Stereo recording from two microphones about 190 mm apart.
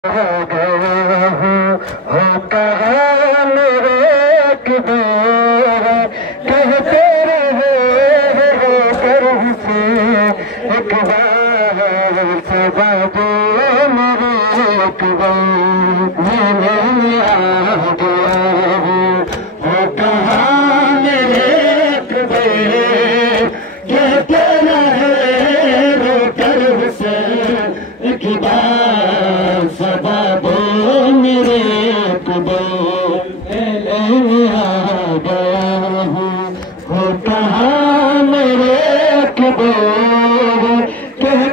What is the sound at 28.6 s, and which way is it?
Chant, 35° left (ahead or behind).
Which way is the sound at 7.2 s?
50° right (ahead or behind).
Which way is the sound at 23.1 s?
55° right (ahead or behind).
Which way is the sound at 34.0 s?
35° left (ahead or behind).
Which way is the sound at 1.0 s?
55° right (ahead or behind).